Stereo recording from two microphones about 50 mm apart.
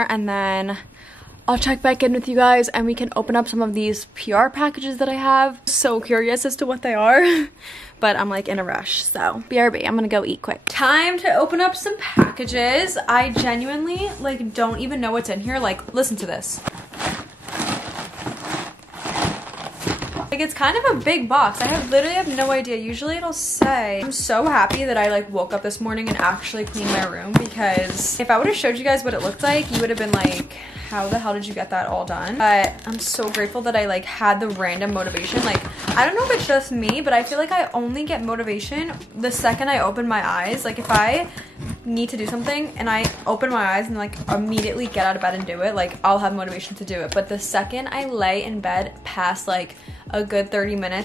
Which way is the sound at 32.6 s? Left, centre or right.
Centre.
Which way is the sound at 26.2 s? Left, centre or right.
Right.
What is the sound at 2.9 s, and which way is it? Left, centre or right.
Speech, right.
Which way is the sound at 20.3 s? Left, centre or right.
Centre.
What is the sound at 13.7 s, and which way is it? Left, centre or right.
A woman's voice, centre.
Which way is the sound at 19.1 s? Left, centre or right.
Right.